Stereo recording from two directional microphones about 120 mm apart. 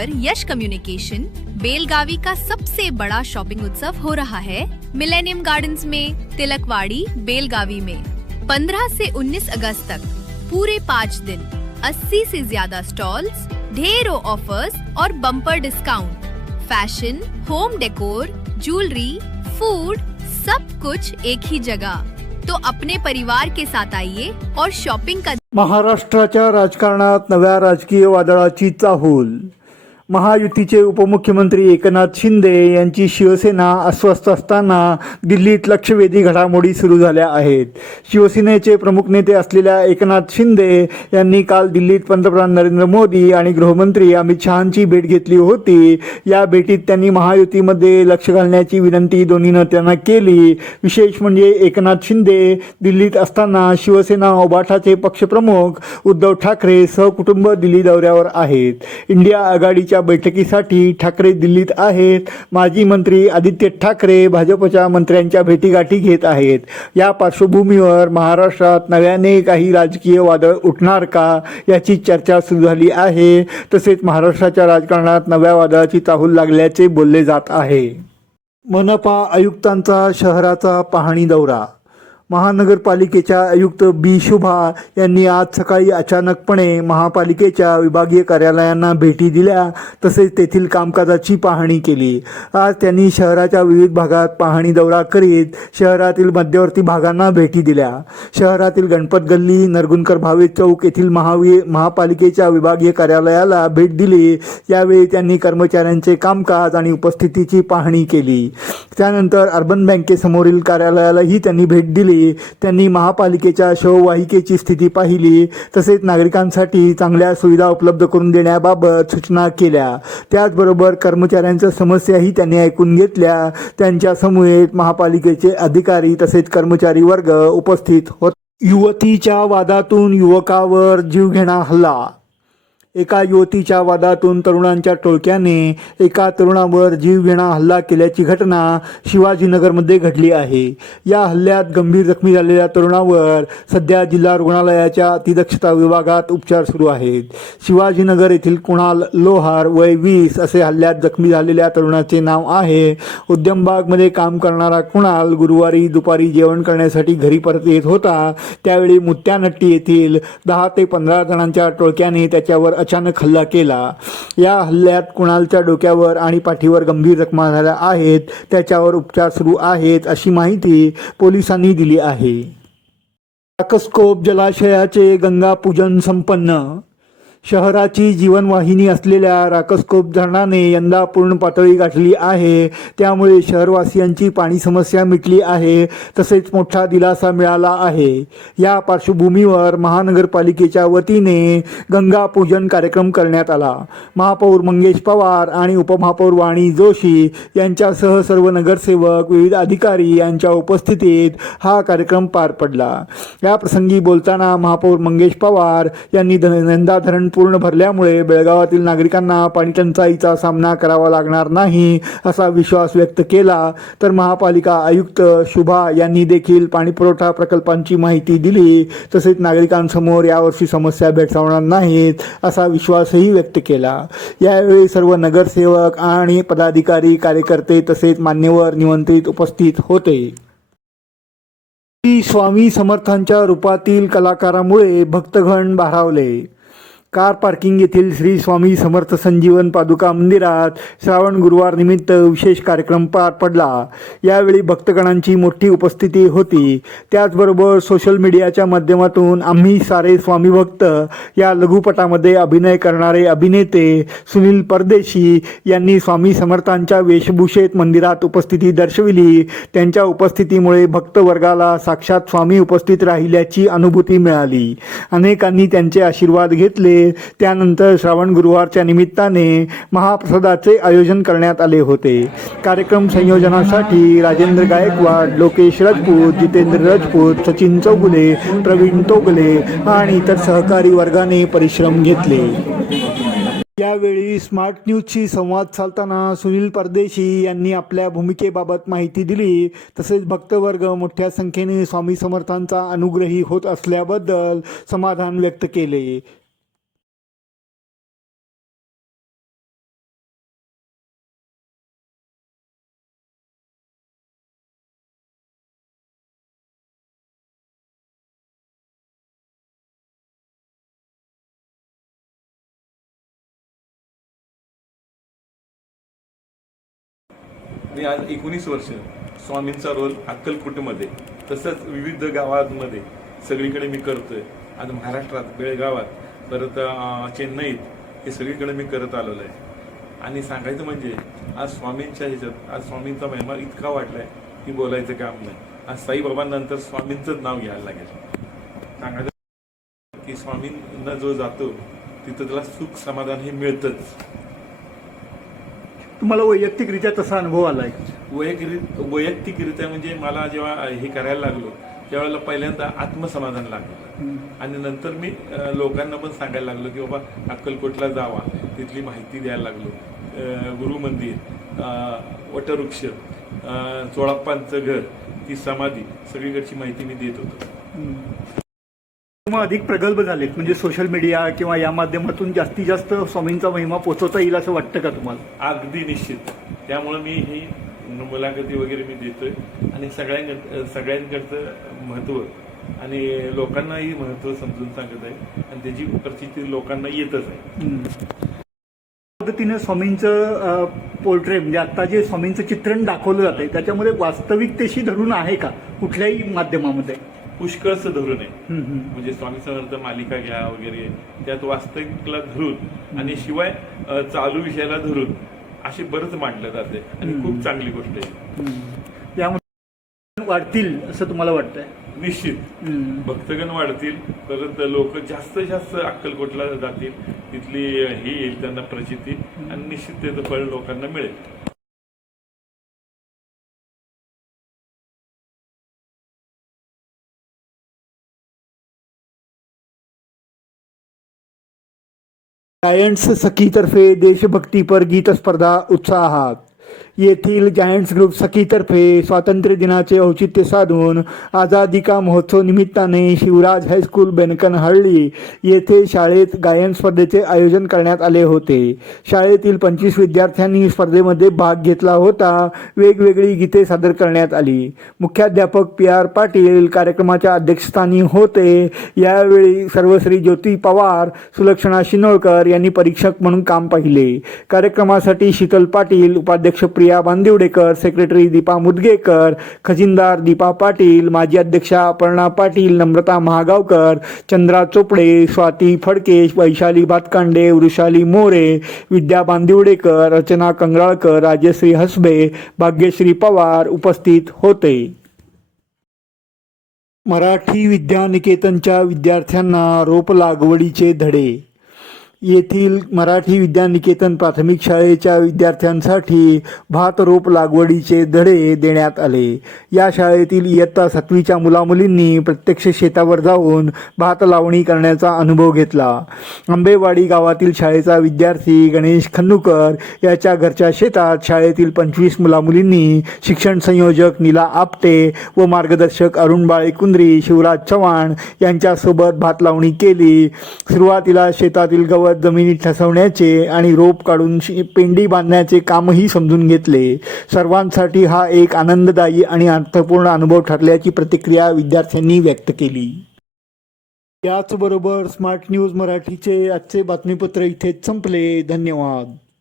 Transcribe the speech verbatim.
यश communication Belagavi का सबसे बड़ा शॉपिंग उत्सव हो रहा है मिलेनियम गार्डन्स में तिलकवाड़ी बेलगावी में पंद्रह से उन्नीस अगस्त तक पूरे पाँच दिन अस्सी से ज्यादा स्टॉल्स, ढेरों ऑफर्स और bumper discount, fashion, home decor, jewellery, food, सब कुछ एक ही जगह। तो अपने परिवार के साथ आइए और शॉपिंग का। महाराष्ट्राच्या राजकारणात नव्या राजकीय वादळाची चाहूल। महायुतीचे उपमुख्यमंत्री एकनाथ शिंदे यांची शिवसेना अस्वस्थ असताना दिल्लीत लक्षवेधी घडामोडी सुरू झाल्या आहेत। शिवसेनेचे प्रमुख नेते असलेल्या एकनाथ शिंदे यांनी काल दिल्लीत पंतप्रधान नरेंद्र मोदी आणि गृहमंत्री अमित शहांची भेट घेतली होती। या भेटीत त्यांनी महायुतीमध्ये लक्ष घालण्याची विनंती दोन्ही नेत्यांना केली। विशेष म्हणजे एकनाथ शिंदे दिल्लीत असताना शिवसेना उभाटाचे पक्षप्रमुख उद्धव ठाकरे सहकुटुंब दिल्ली दौऱ्यावर आहेत। इंडिया आघाडीच्या बैठकीसाठी ठाकरे दिल्लीत आहेत। माजी मंत्री आदित्य ठाकरे भाजपच्या मंत्र्यांच्या भेटीगाठी घेत आहेत। या पार्श्वभूमीवर महाराष्ट्रात नव्याने काही राजकीय वादळ उठणार का याची चर्चा सुरू झाली आहे। तसेच महाराष्ट्राच्या राजकारणात नव्या वादळाची चाहूल लागल्याचे बोलले जात आहे। मनपा आयुक्तांचा शहराचा पाहणी दौरा। महानगरपालिकेच्या आयुक्त बी शुभा यांनी आज सकाळी अचानकपणे महापालिकेच्या विभागीय कार्यालयांना भेटी दिल्या, तसेच तेथील कामकाजाची पाहणी केली। आज त्यांनी शहराच्या विविध भागात पाहणी दौरा करीत शहरातील मध्यवर्ती भागांना भेटी दिल्या। शहरातील गणपत गल्ली, नरगुंदकर भावे चौक येथील महावी महापालिकेच्या विभागीय कार्यालयाला भेट दिली। यावेळी त्यांनी कर्मचाऱ्यांचे कामकाज आणि उपस्थितीची पाहणी केली। त्यानंतर अर्बन बँकेसमोरील कार्यालयालाही त्यांनी भेट दिली। त्यांनी महापालिकेच्या शववाहिकेची स्थिती पाहिली, तसेच नागरिकांसाठी चांगल्या सुविधा उपलब्ध करून देण्याबाबत सूचना केल्या। त्याचबरोबर कर्मचाऱ्यांच्या समस्याही त्यांनी ऐकून घेतल्या। त्यांच्या समवेत महापालिकेचे अधिकारी तसेच कर्मचारी वर्ग उपस्थित होते। युवतीच्या वादातून युवकावर जीवघेणा हल्ला। एका युवतीच्या वादातून तरुणांच्या टोळक्याने एका तरुणावर जीवघेणा हल्ला केल्याची घटना शिवाजीनगरमध्ये घडली आहे। या हल्ल्यात गंभीर जखमी झालेल्या तरुणावर सध्या जिल्हा रुग्णालयाच्या अतिदक्षता विभागात उपचार सुरू आहेत। शिवाजीनगर येथील कुणाल लोहार वय वीस असे हल्ल्यात जखमी झालेल्या तरुणाचे नाव आहे। उद्यमबागमध्ये काम करणारा कुणाल गुरुवारी दुपारी जेवण करण्यासाठी घरी परत येत होता। त्यावेळी मुत्यानट्टी येथील दहा ते पंधरा जणांच्या टोळक्याने त्याच्यावर अचानक हल्ला केला। या हल्ल्यात कुणालच्या डोक्यावर आणि पाठीवर गंभीर जखमा झाल्या आहेत। त्याच्यावर उपचार सुरू आहेत अशी माहिती पोलिसांनी दिली आहे। काकसकोप जलाशयाचे गंगा पूजन संपन्न। शहराची जीवनवाहिनी असलेल्या राकसकोप धरणाने यंदा पूर्ण पातळी गाठली आहे। त्यामुळे शहरवासियांची पाणी समस्या मिटली आहे, तसेच मोठा दिलासा मिळाला आहे। या पार्श्वभूमीवर महानगरपालिकेच्या वतीने गंगा पूजन कार्यक्रम करण्यात आला। महापौर मंगेश पवार आणि उपमहापौर वाणी जोशी यांच्यासह सर्व नगरसेवक, विविध अधिकारी यांच्या उपस्थितीत हा कार्यक्रम पार पडला। या प्रसंगी बोलताना महापौर मंगेश पवार यांनी यंदा धरण पूर्ण भरल्यामुळे बेळगावातील नागरिकांना पाणी टंचाईचा सामना करावा लागणार नाही असा विश्वास व्यक्त केला। तर महापालिका आयुक्त शुभा यांनी देखील पाणीपुरवठा प्रकल्पांची माहिती दिली, तसेच नागरिकांसमोर यावर्षी समस्या भेडसावणार नाहीत असा विश्वासही व्यक्त केला। यावेळी सर्व नगरसेवक आणि पदाधिकारी, कार्यकर्ते तसेच मान्यवर निमंत्रित उपस्थित होते। स्वामी समर्थांच्या रूपातील कलाकारामुळे भक्तगण भारावले। कार पार्किंग येथील श्री स्वामी समर्थ संजीवन पादुका मंदिरात श्रावण गुरुवार निमित्त विशेष कार्यक्रम पार पडला। यावेळी भक्तगणांची मोठी उपस्थिती होती। त्याचबरोबर सोशल मीडियाच्या माध्यमातून आम्ही सारे स्वामी भक्त या लघुपटामध्ये अभिनय करणारे अभिनेते सुनील परदेशी यांनी स्वामी समर्थांच्या वेशभूषेत मंदिरात उपस्थिती दर्शविली। त्यांच्या उपस्थितीमुळे भक्तवर्गाला साक्षात स्वामी उपस्थित राहिल्याची अनुभूती मिळाली। अनेकांनी त्यांचे आशीर्वाद घेतले। त्यानंतर श्रावण गुरुवारच्या निमित्ताने महाप्रसादाचे आयोजन करण्यात आले होते। कार्यक्रम संयोजनासाठी राजेंद्र गायकवाड, लोकेश राजपूत, जितेंद्र राजपूत, सचिन चौगुले, प्रवीण तोगले आणि इतर सहकारी वर्गाने परिश्रम घेतले। यावेळी स्मार्ट न्यूजशी संवाद साधताना सुनील परदेशी यांनी आपल्या भूमिकेबाबत माहिती दिली. तसेच भक्तवर्ग मोठ्या संख्येने स्वामी समर्थांचा अनुग्रही होत असल्याबद्दल समाधान व्यक्त केले. आणि आज एकोणीस वर्ष स्वामींचा रोल अक्कलकोटमध्ये तसंच विविध गावांमध्ये सगळीकडे मी करतोय. आज महाराष्ट्रात बेळगावात परत चेन्नईत हे सगळीकडे मी करत आलेलो आहे. आणि सांगायचं म्हणजे आज स्वामींच्या ह्याच्यात आज स्वामींचा महिमा इतका वाढला आहे की बोलायचं काम नाही. आज साईबाबांनंतर स्वामींचंच नाव घ्यायला लागेल. सांगायचं की स्वामींना जो जातो तिथं त्याला सुख समाधान हे मिळतंच. तुम्हाला वैयक्तिकरित्या तसा अनुभव आलाय? वैयक्तिक वैयक्तिकरित्या म्हणजे मला जेव्हा हे करायला लागलो त्यावेळेला पहिल्यांदा आत्मसमाधान लागलं आणि नंतर मी लोकांना पण सांगायला लागलो की बाबा अक्कलकोटला जावा, तिथली माहिती द्यायला लागलो. गुरु मंदिर, वटवृक्ष, चोळाप्पांचं घर, ती समाधी सगळीकडची माहिती मी देत होतो. मग अधिक प्रगल्भ झालेत म्हणजे सोशल मीडिया किंवा या माध्यमातून जास्तीत जास्त स्वामींचा महिमा पोहोचवता येईल असं वाटतं का तुम्हाला? अगदी निश्चित. त्यामुळे मी ही मुलाखती वगैरे मी देतोय आणि सगळ्यां सगळ्यांकडचं महत्त्व आणि लोकांनाही महत्त्व समजून सांगत आहे आणि त्याची प्रचिती लोकांना येतच आहे. पद्धतीने स्वामींचं पोर्ट्रेट म्हणजे आता जे स्वामींचं चित्रण दाखवलं जातंय त्याच्यामध्ये वास्तविकतेशी धरून आहे का कुठल्याही माध्यमामध्ये? पुष्कळचं धरून आहे. म्हणजे स्वामी समर्थ मालिका घ्या वगैरे त्यात वास्तविकला धरून आणि शिवाय चालू विषयाला धरून असे बरंच मांडलं जाते आणि खूप चांगली गोष्ट आहे. यामुळे वाढतील असं तुम्हाला वाटतंय? निश्चित भक्तगण वाढतील, परत लोक जास्त जास्त अक्कलकोटला जातील, तिथली ही येईल त्यांना प्रचिती आणि निश्चित त्याचं फळ लोकांना मिळेल. जायंट्स सखीतर्फे देशभक्तीपर गीत स्पर्धा उत्साहात. येथील जायंट्स ग्रुप सखीतर्फे स्वातंत्र्य दिनाचे औचित्य साधून आझादी का महोत्सव निमित्ताने शिवराज हायस्कूल बेनकनहळ्ळी येथे शाळेत गायन स्पर्धेचे आयोजन करण्यात आले होते. शाळेतील पंचवीस विद्यार्थ्यांनी स्पर्धेमध्ये भाग घेतला होता. वेगवेगळी गीते सादर करण्यात आली. मुख्याध्यापक पी आर पाटील कार्यक्रमाच्या अध्यक्षस्थानी होते. यावेळी सर्वश्री ज्योती पवार, सुलक्षणा शिनोळकर यांनी परीक्षक म्हणून काम पाहिले. कार्यक्रमासाठी शीतल पाटील, उपाध्यक्ष प्रिया बांदिवडेकर, सेक्रेटरी दीपा मुदगेकर, खजिनदार दीपा पाटील, माजी अध्यक्षा अपर्णा पाटील, नम्रता महागावकर, चंद्रा चोपडे, स्वाती फडके, वैशाली भातकांडे, वृषाली मोरे, विद्या बांदिवडेकर, रचना कंगराळकर, राजश्री हसबे, भाग्यश्री पवार उपस्थित होते. मराठी विद्यानिकेतनच्या विद्यार्थ्यांना रोप लागवडीचे धडे. येथील मराठी विद्यानिकेतन प्राथमिक शाळेच्या विद्यार्थ्यांसाठी भात रोप लागवडीचे धडे देण्यात आले. या शाळेतील इयत्ता सातवीच्या मुलामुलींनी प्रत्यक्ष शेतावर जाऊन भात लावणी करण्याचा अनुभव घेतला. आंबेवाडी गावातील शाळेचा विद्यार्थी गणेश खन्नुकर याच्या घरच्या शेतात शाळेतील पंचवीस मुलामुलींनी शिक्षण संयोजक नीला आपटे व मार्गदर्शक अरुण बाळेकुंद्री, शिवराज चव्हाण यांच्यासोबत भात लावणी केली. सुरुवातीला शेतातील गवत जमिनीत ठसवण्याचे आणि रोप काढून पेंडी बांधण्याचे कामही समजून घेतले. सर्वांसाठी हा एक आनंददायी आणि अर्थपूर्ण अनुभव ठरल्याची प्रतिक्रिया विद्यार्थ्यांनी व्यक्त केली. याचबरोबर स्मार्ट न्यूज मराठीचे आजचे बातमीपत्र इथेच संपले. धन्यवाद.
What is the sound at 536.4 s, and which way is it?
Speech, 50° left (ahead or behind).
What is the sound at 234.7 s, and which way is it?
Speech, 40° left (ahead or behind).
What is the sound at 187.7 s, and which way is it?
Speech, 45° left (ahead or behind).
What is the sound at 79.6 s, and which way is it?
A man's voice, 30° left (ahead or behind).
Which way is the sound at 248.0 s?
20° left (ahead or behind).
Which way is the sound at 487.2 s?
85° left.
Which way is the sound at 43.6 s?
Centre (ahead or behind).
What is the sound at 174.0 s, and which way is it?
A man's voice, 45° left (ahead or behind).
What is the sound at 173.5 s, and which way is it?
Speech, 35° left (ahead or behind).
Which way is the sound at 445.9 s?
30° left (ahead or behind).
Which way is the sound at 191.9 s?
30° left (ahead or behind).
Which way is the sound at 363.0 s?
10° right (ahead or behind).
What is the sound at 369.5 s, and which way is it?
A man's voice, 20° right (ahead or behind).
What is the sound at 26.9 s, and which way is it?
Speech, 30° left (ahead or behind).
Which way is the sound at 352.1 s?
5° right (ahead or behind).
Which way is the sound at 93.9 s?
20° left (ahead or behind).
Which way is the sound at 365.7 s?
Centre (ahead or behind).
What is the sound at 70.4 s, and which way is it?
A man's voice, 10° left (ahead or behind).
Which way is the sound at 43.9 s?
10° left (ahead or behind).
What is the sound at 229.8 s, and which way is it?
Speech, 50° left (ahead or behind).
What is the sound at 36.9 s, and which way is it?
Speech, 15° left (ahead or behind).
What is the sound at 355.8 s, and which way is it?
A man's voice, 5° right (ahead or behind).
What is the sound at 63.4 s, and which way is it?
A man's voice, centre (ahead or behind).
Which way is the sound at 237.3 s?
20° left (ahead or behind).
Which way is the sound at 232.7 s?
40° left (ahead or behind).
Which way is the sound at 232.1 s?
50° left (ahead or behind).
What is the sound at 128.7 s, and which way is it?
Speech, 50° left (ahead or behind).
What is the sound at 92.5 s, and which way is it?
A man's voice, 20° left (ahead or behind).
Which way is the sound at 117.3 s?
20° left (ahead or behind).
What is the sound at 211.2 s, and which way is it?
Speech, 40° left (ahead or behind).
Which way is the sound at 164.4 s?
50° left (ahead or behind).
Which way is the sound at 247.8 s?
10° left (ahead or behind).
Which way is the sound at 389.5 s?
20° right (ahead or behind).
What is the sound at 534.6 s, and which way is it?
Speech, 70° left (ahead or behind).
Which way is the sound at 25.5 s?
50° left (ahead or behind).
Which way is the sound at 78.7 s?
55° left (ahead or behind).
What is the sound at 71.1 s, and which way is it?
A man's voice, centre (ahead or behind).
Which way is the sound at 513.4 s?
5° left (ahead or behind).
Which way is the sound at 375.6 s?
25° right (ahead or behind).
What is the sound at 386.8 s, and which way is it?
A man's voice, 25° right (ahead or behind).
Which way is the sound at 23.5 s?
Centre (ahead or behind).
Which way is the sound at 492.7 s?
35° left (ahead or behind).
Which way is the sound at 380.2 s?
30° right (ahead or behind).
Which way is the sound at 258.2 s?
10° left (ahead or behind).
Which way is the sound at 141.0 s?
40° left (ahead or behind).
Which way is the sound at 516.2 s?
10° left (ahead or behind).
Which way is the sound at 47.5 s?
10° left (ahead or behind).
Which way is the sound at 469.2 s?
15° left (ahead or behind).